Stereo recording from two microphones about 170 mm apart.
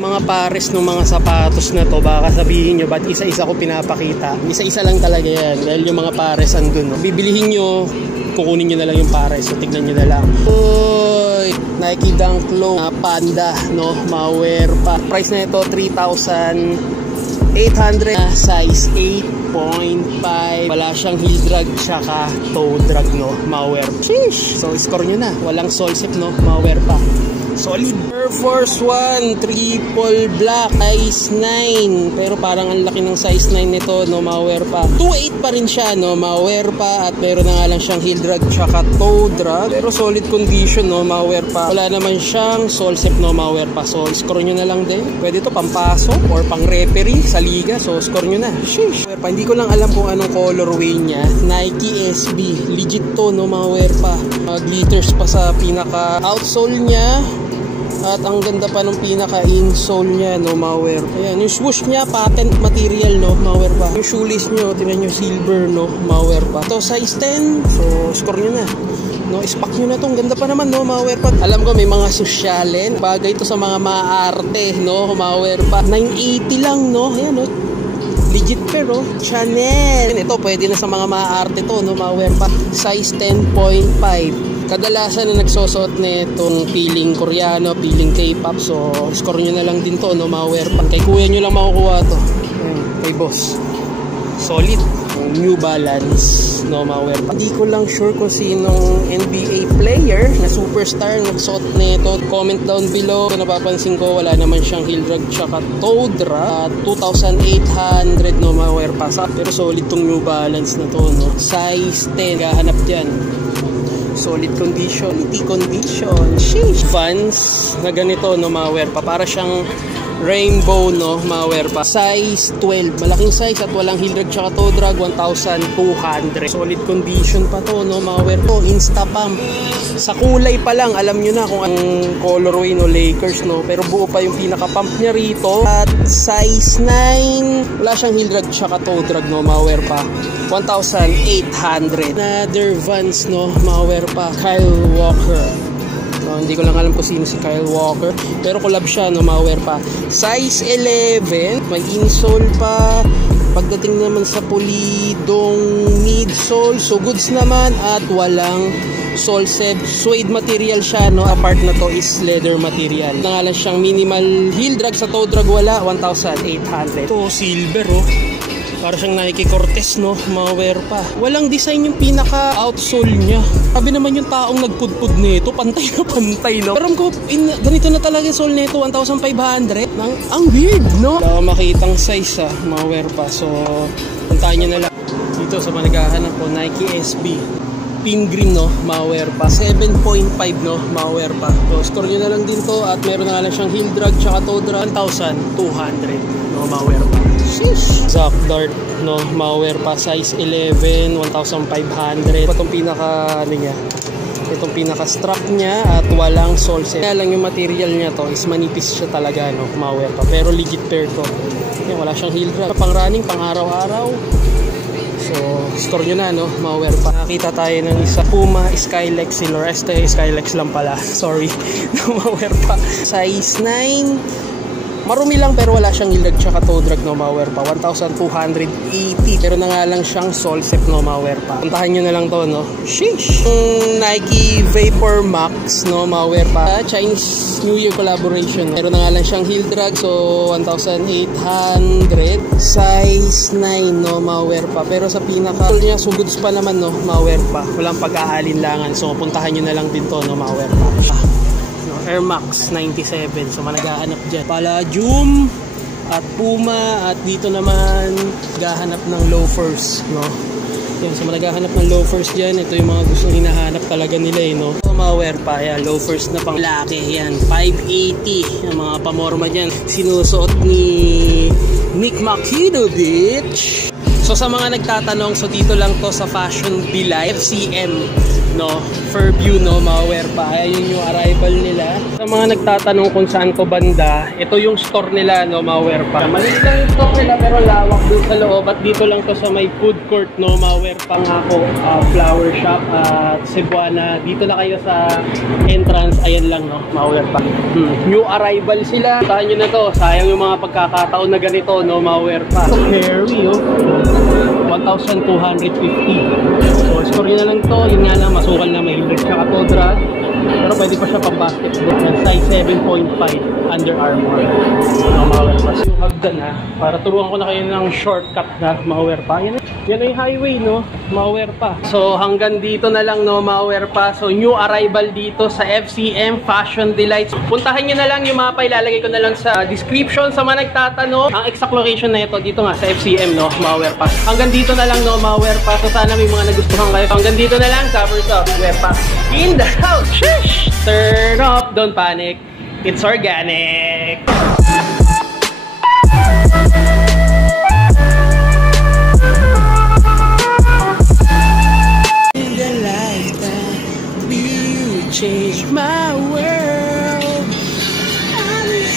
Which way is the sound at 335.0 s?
5° right (ahead or behind).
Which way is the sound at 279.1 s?
5° right (ahead or behind).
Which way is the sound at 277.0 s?
Centre (ahead or behind).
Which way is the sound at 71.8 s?
25° right (ahead or behind).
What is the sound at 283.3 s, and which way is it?
Speech, 15° left (ahead or behind).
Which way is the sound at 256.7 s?
45° right (ahead or behind).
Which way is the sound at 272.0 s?
15° right (ahead or behind).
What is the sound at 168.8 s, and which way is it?
Speech, 50° right (ahead or behind).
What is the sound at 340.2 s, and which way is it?
Music, 5° right (ahead or behind).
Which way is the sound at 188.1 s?
30° left (ahead or behind).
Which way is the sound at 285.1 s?
5° right (ahead or behind).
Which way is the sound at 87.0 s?
25° right (ahead or behind).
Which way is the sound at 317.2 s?
Centre (ahead or behind).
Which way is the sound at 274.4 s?
Centre (ahead or behind).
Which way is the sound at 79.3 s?
15° right (ahead or behind).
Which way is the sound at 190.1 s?
5° left (ahead or behind).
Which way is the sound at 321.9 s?
5° left (ahead or behind).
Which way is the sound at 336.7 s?
Centre (ahead or behind).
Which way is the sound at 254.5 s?
40° right (ahead or behind).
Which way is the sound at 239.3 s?
30° right (ahead or behind).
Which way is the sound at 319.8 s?
20° left (ahead or behind).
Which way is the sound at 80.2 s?
5° right (ahead or behind).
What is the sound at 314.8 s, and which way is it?
Speech, centre (ahead or behind).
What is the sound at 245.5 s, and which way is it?
Speech, 25° right (ahead or behind).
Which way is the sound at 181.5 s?
40° right (ahead or behind).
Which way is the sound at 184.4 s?
45° right (ahead or behind).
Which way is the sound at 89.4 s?
30° right (ahead or behind).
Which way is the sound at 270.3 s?
10° right (ahead or behind).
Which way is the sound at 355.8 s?
10° right (ahead or behind).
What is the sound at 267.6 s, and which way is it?
Speech, 30° right (ahead or behind).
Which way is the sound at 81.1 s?
20° right (ahead or behind).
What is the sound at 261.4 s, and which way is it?
Speech, 40° right (ahead or behind).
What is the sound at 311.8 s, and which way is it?
Speech, centre (ahead or behind).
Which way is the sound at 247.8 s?
5° right (ahead or behind).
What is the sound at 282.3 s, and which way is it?
Speech, centre (ahead or behind).